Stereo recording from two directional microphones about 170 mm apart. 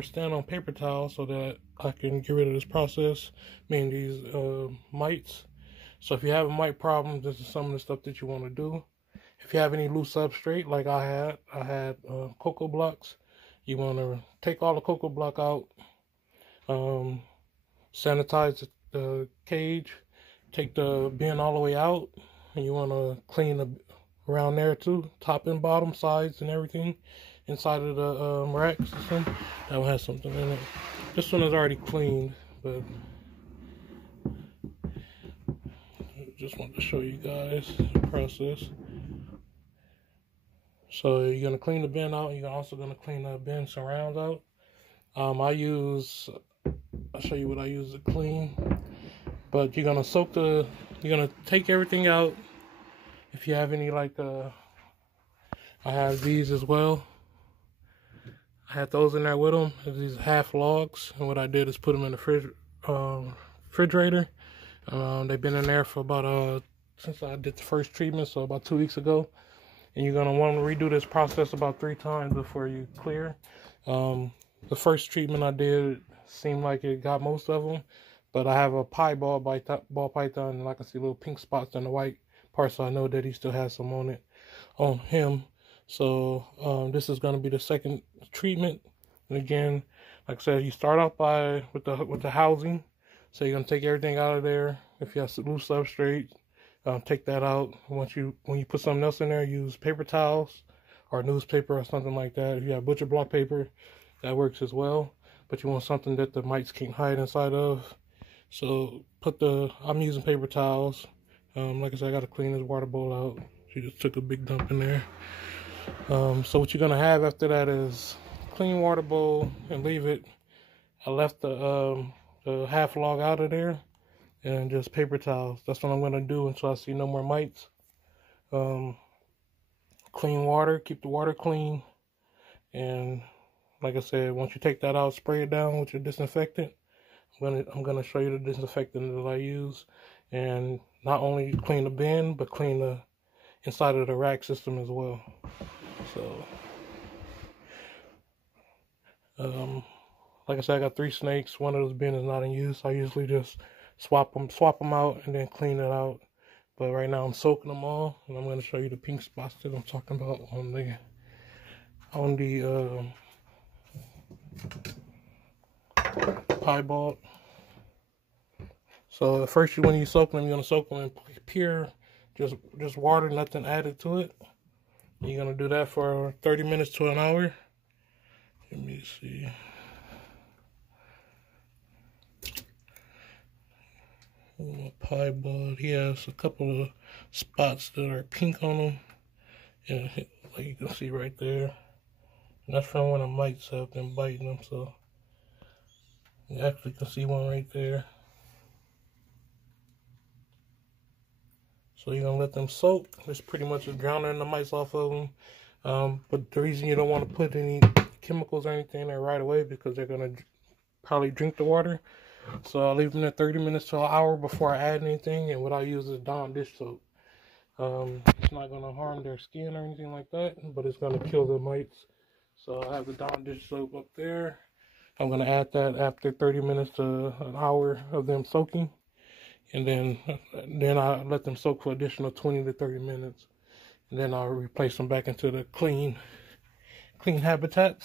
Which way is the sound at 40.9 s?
45° right (ahead or behind).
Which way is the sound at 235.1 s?
25° right (ahead or behind).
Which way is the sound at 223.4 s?
15° right (ahead or behind).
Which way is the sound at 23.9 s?
25° right (ahead or behind).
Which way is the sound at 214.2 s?
15° right (ahead or behind).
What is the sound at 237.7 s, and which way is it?
Speech, 20° right (ahead or behind).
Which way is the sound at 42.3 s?
10° right (ahead or behind).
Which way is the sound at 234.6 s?
10° right (ahead or behind).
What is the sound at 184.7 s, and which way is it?
Speech, 60° right (ahead or behind).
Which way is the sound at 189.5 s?
60° right (ahead or behind).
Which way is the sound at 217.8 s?
15° left (ahead or behind).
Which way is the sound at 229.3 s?
40° right (ahead or behind).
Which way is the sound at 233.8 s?
25° right (ahead or behind).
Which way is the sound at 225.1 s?
35° right (ahead or behind).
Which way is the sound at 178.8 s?
60° right (ahead or behind).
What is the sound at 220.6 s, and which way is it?
Speech, centre (ahead or behind).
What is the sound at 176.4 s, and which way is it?
Speech, 35° right (ahead or behind).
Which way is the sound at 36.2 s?
30° right (ahead or behind).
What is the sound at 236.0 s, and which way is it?
Speech, 5° right (ahead or behind).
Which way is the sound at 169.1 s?
20° right (ahead or behind).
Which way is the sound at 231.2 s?
5° right (ahead or behind).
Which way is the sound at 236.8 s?
15° right (ahead or behind).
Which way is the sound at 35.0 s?
25° right (ahead or behind).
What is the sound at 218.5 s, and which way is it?
Speech, 35° left (ahead or behind).